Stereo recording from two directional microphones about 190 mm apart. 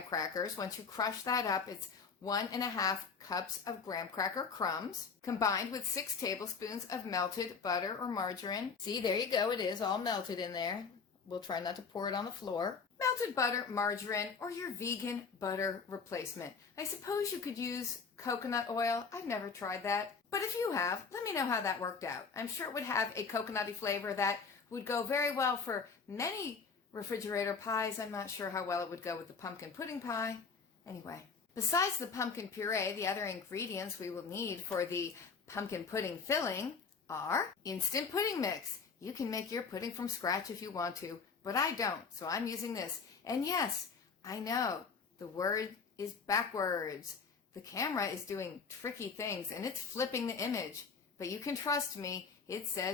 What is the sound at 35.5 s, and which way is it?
A woman's voice, 15° left (ahead or behind).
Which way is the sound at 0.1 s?
15° left (ahead or behind).